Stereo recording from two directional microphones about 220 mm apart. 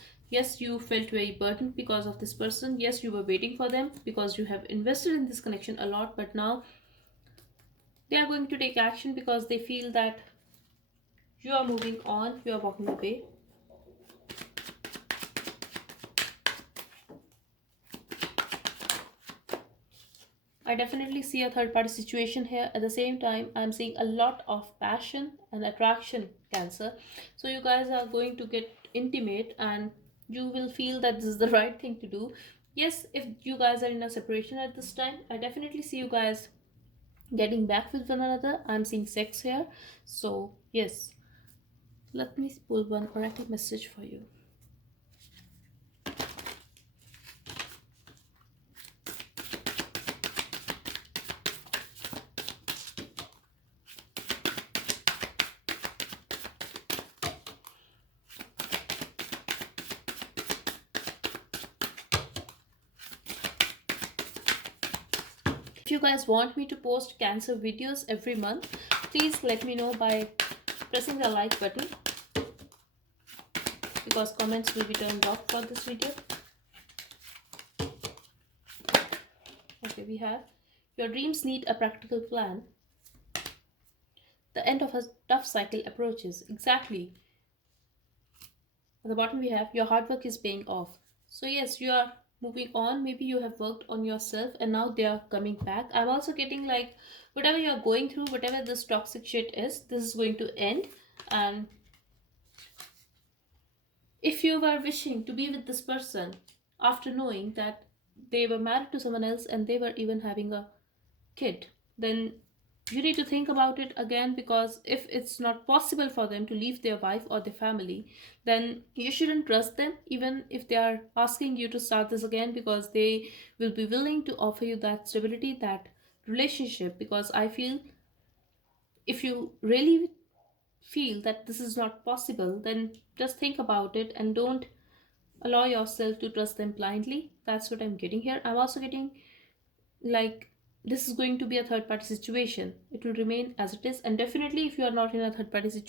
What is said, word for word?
Yes, you felt very burdened because of this person. Yes, you were waiting for them because you have invested in this connection a lot, but now they are going to take action because they feel that you are moving on, you are walking away. I definitely see a third party situation here. At the same time, I'm seeing a lot of passion and attraction, Cancer. So you guys are going to get intimate and you will feel that this is the right thing to do. Yes, if you guys are in a separation at this time, I definitely see you guys getting back with one another. I'm seeing sex here. So yes, let me pull one oracle message for you. If you guys want me to post Cancer videos every month, please let me know by pressing the like button, because comments will be turned off for this video. Okay, we have your dreams need a practical plan. The end of a tough cycle approaches. Exactly. At the bottom we have your hard work is paying off. So yes, you are moving on. Maybe you have worked on yourself and now they are coming back. I'm also getting like whatever you're going through, whatever this toxic shit is, this is going to end. And if you were wishing to be with this person after knowing that they were married to someone else and they were even having a kid, then you need to think about it again, because if it's not possible for them to leave their wife or their family, then you shouldn't trust them even if they are asking you to start this again, because they will be willing to offer you that stability, that relationship. Because I feel if you really feel that this is not possible, then just think about it and don't allow yourself to trust them blindly. That's what I'm getting here. I'm also getting like this is going to be a third party situation. It will remain as it is, and definitely if you are not in a third party situation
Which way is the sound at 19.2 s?
30° right (ahead or behind).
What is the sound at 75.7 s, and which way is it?
Speech, 30° right (ahead or behind).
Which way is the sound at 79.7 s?
40° right (ahead or behind).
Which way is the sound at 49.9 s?
30° right (ahead or behind).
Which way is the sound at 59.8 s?
25° right (ahead or behind).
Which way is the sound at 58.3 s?
30° right (ahead or behind).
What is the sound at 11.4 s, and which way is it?
Speech, 35° right (ahead or behind).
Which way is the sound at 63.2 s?
30° right (ahead or behind).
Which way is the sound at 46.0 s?
30° right (ahead or behind).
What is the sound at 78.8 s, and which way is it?
Scissors, 30° right (ahead or behind).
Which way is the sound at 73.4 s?
30° right (ahead or behind).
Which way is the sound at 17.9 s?
30° right (ahead or behind).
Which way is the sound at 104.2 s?
45° right (ahead or behind).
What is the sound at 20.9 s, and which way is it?
Speech, 40° right (ahead or behind).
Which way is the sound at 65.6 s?
35° right (ahead or behind).